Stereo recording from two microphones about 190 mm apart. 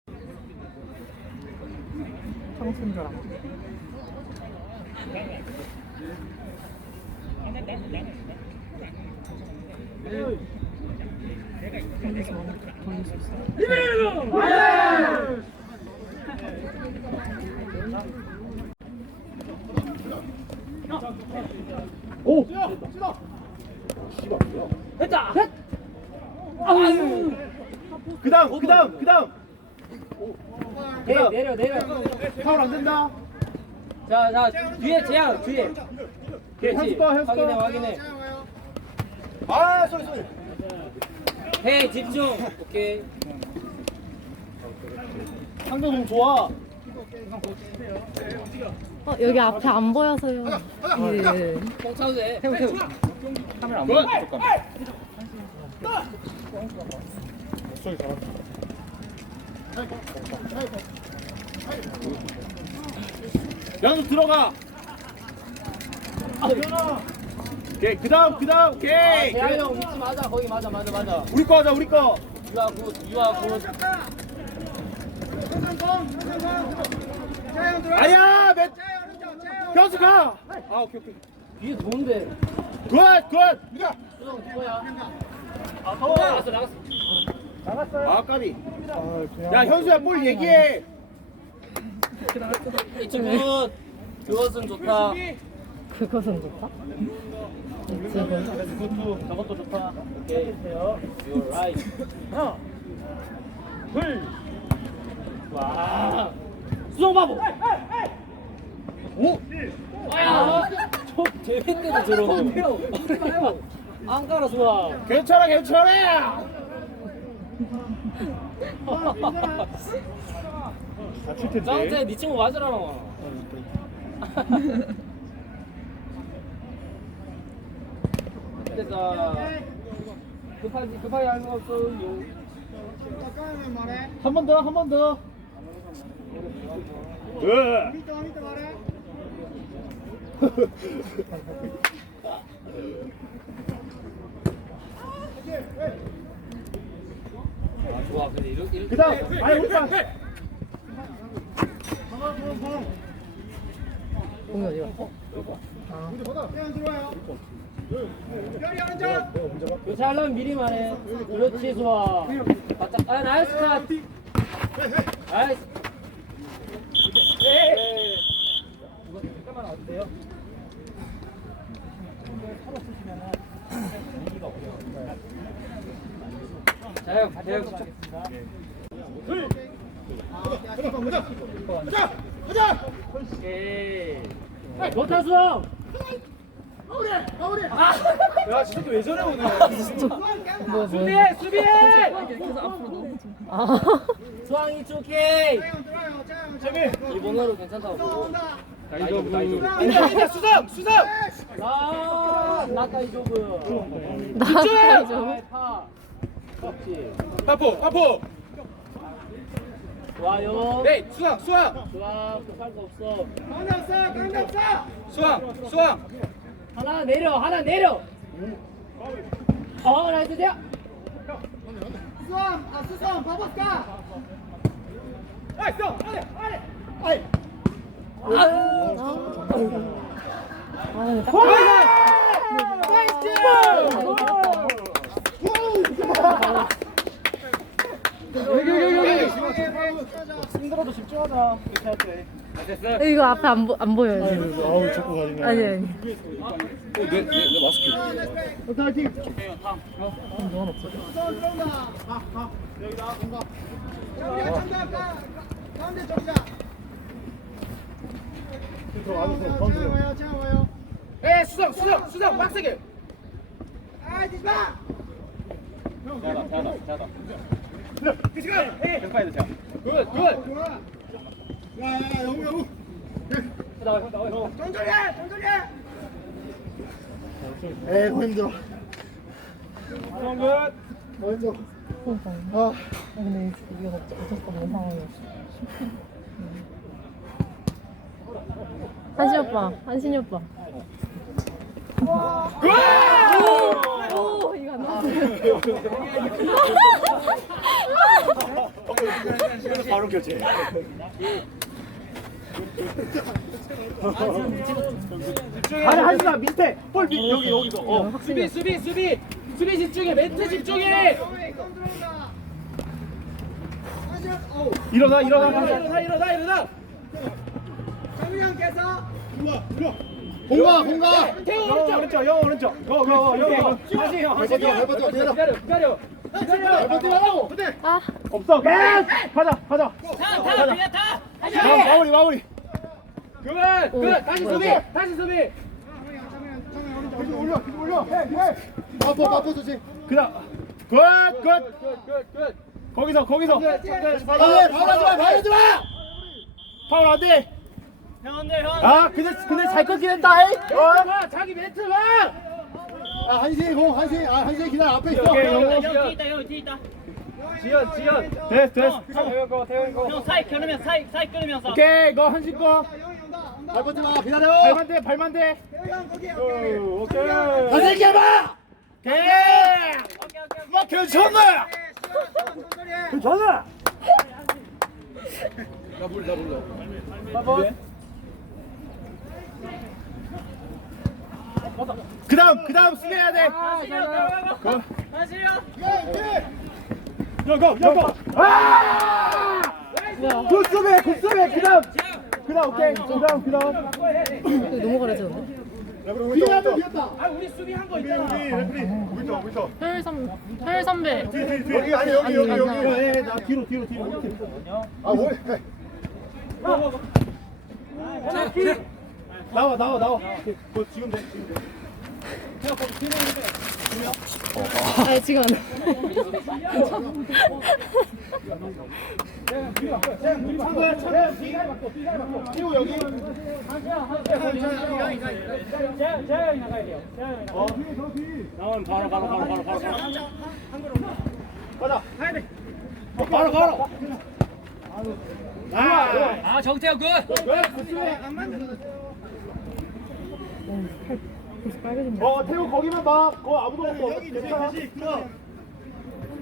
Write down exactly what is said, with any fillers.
청순조랑 돌리서 돌릴 수 있어. 오! 씨발 뭐야? 됐다! 됐! 아유! 그다음! 그다음! 그다음! 네, 내려 내려. 파울 안 된다. 자, 자 뒤에 재양 뒤에. 그렇지. 확인해 확인해. 아, 소리 소리. 해 집중. 오케이. 상대공 좋아. 어, 여기 앞에 안 보여서요. 예. 뻥 차도 돼. 태우 태우. 카메라 안 보여. 소리 잘한다. 연수 들어가. 아, 오케이. 그다음 그다음. 오케이. 대한 형 위치 맞아. 거기 맞아 맞아 맞아. 우리 거 하자 우리 거. 유아 굿 유아 굿. 아야 몇. 연수 가. 아 오케이 오케이. 이게 좋은데. 굿 굿. 누가? 누구야? 아 더워. 나갔어 나갔어. 나갔어요. 아 까비. 아, 야 현수야 뭘 얘기해. 이 친구 그것은 좋다. 그것은 좋다? 그것도 저것도 좋다. 오케이 해요. You're right. 하나 둘 와 수정 바보. 오 아야 저 재밌는데도 저러. 안 깔아 수아. 괜찮아 괜찮아. 짱째 니 친구 맞으라. 됐다. 급하게 급하게 하는 거 없어요. 한 번 더 한 번 더. 왜? 아 좋아. 근데 이렇게 이렇게. 그다음 아니 오빠. 공이 어디가? 아. 들어와요. 교체 하려면 미리 말해. 그렇지 좋아. 아 나이스 컷. 나이스. 네. 이거 잠깐만 어때요? 서로 쓰시면은 분위기가 어려워요. 자 형, 대형 시작하겠습니다. 둘. 가자. 가자. 가자. 오케이. 좋다 수영. 가오래. 가오래. 아. 야 진짜 왜 저래 오늘? 뭐 수비해, 수비해. 계속 앞으로 너무 좀. 아. 수왕이 오케이. 재민. 일본어로 괜찮다고 보고. 다이조브, 다이조브. 인자, 인자, 수상, 수상. 아, 나 다이조브. 나 다이조브. 그렇지. 파포, 파포. 좋아요. 네, 수왕, 수왕. 수왕, 급할 거 없어. 강남사, 강남사. 수왕, 수왕. 하나 내려, 하나 내려. 어, 나이스 대야. 수왕, 아 수상, 봐볼까? 아이, 써, 아래, 아래, 아이. 힘들어도 집중하자. 이렇게 할 때. 됐어. 이거 앞에 안, 보, 안 보여요. 아우 자꾸 가리네. 아니 아니. 어, 내, 내, 내 마스크. 어떤 팀? 다음. 어? 너는 없어. 가, 가. 여기다. 뭔가. 정리야 정답 가. 가운데 쪽이다. 들어 안에서 가운데. 자 와요, 자 와요. 에 수성, 수성, 수성, 빡세게. 아, 뒤지 마. 자다, 자다, 자다. 그치 가. 계속 가야 돼, 자. 굿, 굿. 야야야 영우 영우 나와 형 나와 형 정전이야 정전이야 에이 뭐 힘들어 형 굿 뭐 힘들어 아 근데 이게 어쩔 너무 상황이었어 한신 오빠 한신이 오빠 오 이거 안 나왔어 바로 교체 아니 하지마 밑에 볼 밑 여기 여기서 어 수비 수비 수비 수비 집중해 멘트 집중해 일어나 일어나 일어나 일어나 일어나 정우 형께서 일로와 일로와 공가 공가 태우 오른쪽 영 오른쪽 고고 영 다시 형 다시 기다려 기다려 기다려 기다려 아 없어 가자 가자 타 타 마무리 마무리 굿! 굿! 다시 수비! 다시 수비! 계속 올려! 계속 올려! 해! 해! 바꿔! 바꿔 주지! 그다음! 굿! 굿! 굿! 굿! 굿! 거기서! 거기서! 파울하지 마! 파울하지 마! 파울 안 돼! 형 안 돼! 형! 아! 근데 근데 잘 끊긴 했다! 어? 자기 멘트 봐! 아 한시 공! 한시! 아 한시 기다려! 앞에 있어! 오케이! 형 뒤에 있다! 형 뒤에 있다! 지연! 지연! 됐어! 됐어! 태영 거! 태영 거! 형 사이 겨누면 사이! 사이 끊으면서! 오케이! 이거 한시 거! 발 뻗지 마 기다려 발만 돼 발만 돼 오케이 오케이 오케이 다시 이렇게 해봐 오케이 막 괜찮아 괜찮아 나 몰라 몰라 한번 그 다음 그 다음 수비해야 돼 다시요 여고 여고 아 굿수비 굿수비 그 다음 그다음 오케이 그다음 그다음 너무 가라졌는데? 비었다 비었다. 아 우리 수비한 거 있잖아. 우리 레프리 우리도 우리도. 혈 선 혈 선배. 여기 아니 여기 여기 여기. 나 뒤로 뒤로 뒤로. 아 뭐? 나와 나와 나와. 뭐 지금 돼 지금 돼. 아 지금 안 창구야 창구야 비가리 맞고 비가리 맞고 피우 여기 재영이 나가야 돼요 어 나오면 바로 바로 바로 바로 바로 가자 가야 돼 바로 바로 아 정태형 굿 안 만져 어 태우 거기만 봐. 거 아무도 없어. 여기 여기 다시 들어.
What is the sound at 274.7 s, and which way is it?
A man's voice, 55° left (ahead or behind).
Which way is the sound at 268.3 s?
50° right (ahead or behind).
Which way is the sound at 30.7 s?
60° left (ahead or behind).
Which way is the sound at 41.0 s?
40° left (ahead or behind).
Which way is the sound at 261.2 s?
50° left (ahead or behind).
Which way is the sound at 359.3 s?
30° right (ahead or behind).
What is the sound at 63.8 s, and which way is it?
Speech, 50° left (ahead or behind).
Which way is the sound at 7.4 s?
55° right (ahead or behind).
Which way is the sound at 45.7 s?
30° left (ahead or behind).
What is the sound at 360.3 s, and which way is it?
A man's voice, 40° left (ahead or behind).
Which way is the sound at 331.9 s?
55° left (ahead or behind).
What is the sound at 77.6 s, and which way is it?
Speech, 55° left (ahead or behind).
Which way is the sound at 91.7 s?
20° right (ahead or behind).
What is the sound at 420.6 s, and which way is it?
Speech, 30° left (ahead or behind).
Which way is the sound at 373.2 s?
25° right (ahead or behind).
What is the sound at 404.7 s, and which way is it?
Speech, 15° left (ahead or behind).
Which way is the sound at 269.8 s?
50° left (ahead or behind).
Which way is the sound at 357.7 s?
50° left (ahead or behind).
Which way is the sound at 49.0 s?
35° left (ahead or behind).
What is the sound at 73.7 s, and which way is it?
Vehicle, 10° left (ahead or behind).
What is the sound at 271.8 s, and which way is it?
Speech, 40° left (ahead or behind).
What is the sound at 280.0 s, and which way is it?
Speech, 35° right (ahead or behind).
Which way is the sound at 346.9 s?
50° left (ahead or behind).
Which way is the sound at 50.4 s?
55° right (ahead or behind).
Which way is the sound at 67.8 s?
50° left (ahead or behind).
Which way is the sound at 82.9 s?
55° left (ahead or behind).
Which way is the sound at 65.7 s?
55° right (ahead or behind).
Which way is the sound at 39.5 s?
10° right (ahead or behind).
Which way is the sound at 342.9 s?
50° left (ahead or behind).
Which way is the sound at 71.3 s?
55° left (ahead or behind).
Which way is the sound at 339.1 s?
50° left (ahead or behind).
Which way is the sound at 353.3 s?
55° left (ahead or behind).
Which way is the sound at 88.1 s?
55° left (ahead or behind).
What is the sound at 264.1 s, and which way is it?
Speech, 50° left (ahead or behind).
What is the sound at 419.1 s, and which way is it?
Speech, 45° right (ahead or behind).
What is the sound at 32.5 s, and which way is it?
A man's voice, 55° left (ahead or behind).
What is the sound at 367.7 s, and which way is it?
A man's voice, 50° left (ahead or behind).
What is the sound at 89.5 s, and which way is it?
Speech, 55° left (ahead or behind).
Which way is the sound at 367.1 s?
30° right (ahead or behind).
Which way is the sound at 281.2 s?
60° left (ahead or behind).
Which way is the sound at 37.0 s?
50° left (ahead or behind).